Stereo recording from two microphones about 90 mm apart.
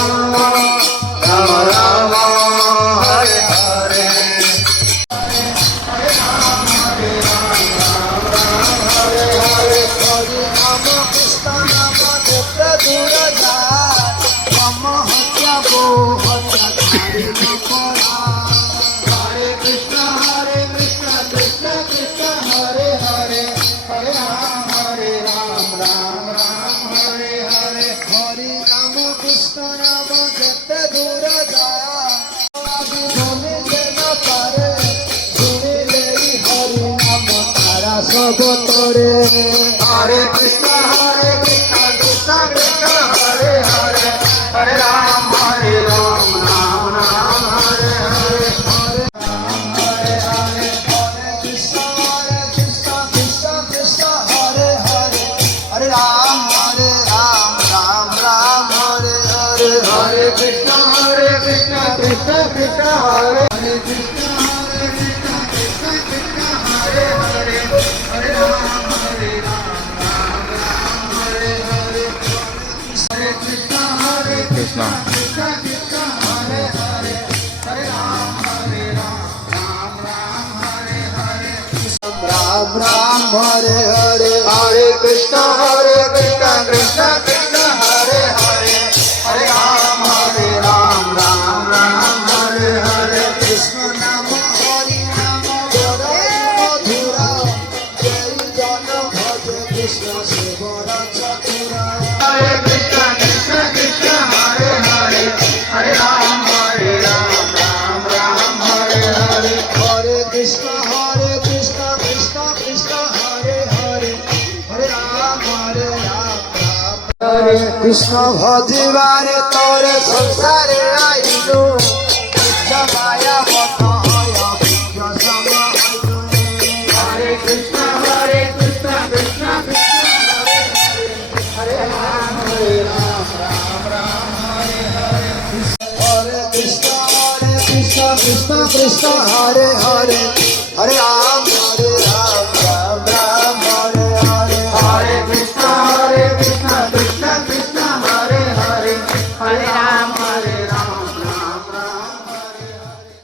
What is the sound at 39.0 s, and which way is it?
Music, 25° left (ahead or behind).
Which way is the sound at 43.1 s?
30° left (ahead or behind).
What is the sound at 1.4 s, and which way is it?
Music, centre (ahead or behind).